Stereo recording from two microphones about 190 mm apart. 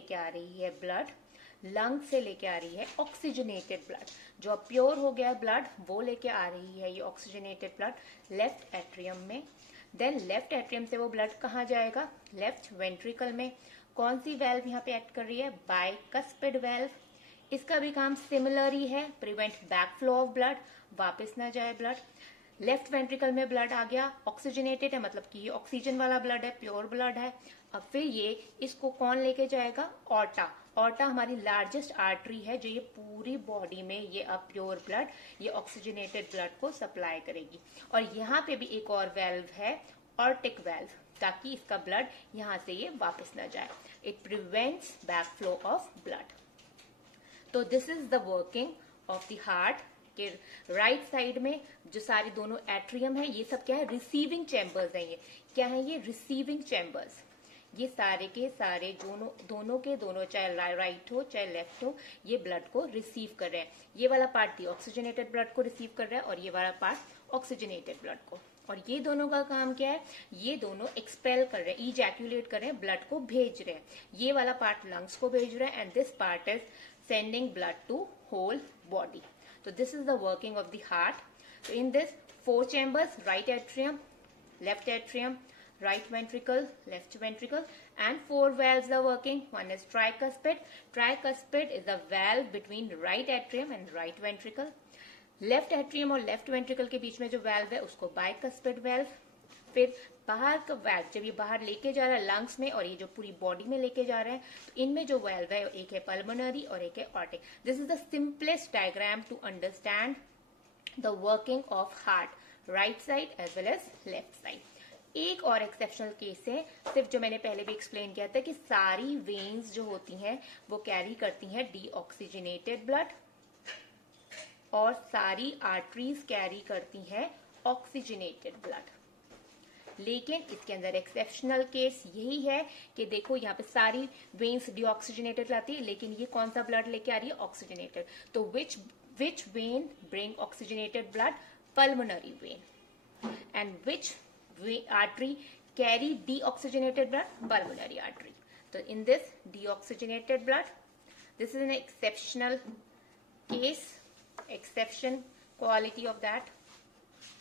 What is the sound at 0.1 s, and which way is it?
A woman's voice, 40° left (ahead or behind).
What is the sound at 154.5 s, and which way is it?
A woman's voice, 50° left (ahead or behind).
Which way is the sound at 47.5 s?
45° left (ahead or behind).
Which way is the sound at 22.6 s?
45° left (ahead or behind).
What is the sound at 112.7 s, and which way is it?
A woman's voice, 50° left (ahead or behind).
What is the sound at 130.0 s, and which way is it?
A woman's voice, 45° left (ahead or behind).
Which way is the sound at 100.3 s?
45° left (ahead or behind).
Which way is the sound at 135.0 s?
45° left (ahead or behind).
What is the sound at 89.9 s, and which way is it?
A woman's voice, 45° left (ahead or behind).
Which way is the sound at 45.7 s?
40° left (ahead or behind).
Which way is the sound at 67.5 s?
45° left (ahead or behind).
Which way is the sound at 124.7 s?
45° left (ahead or behind).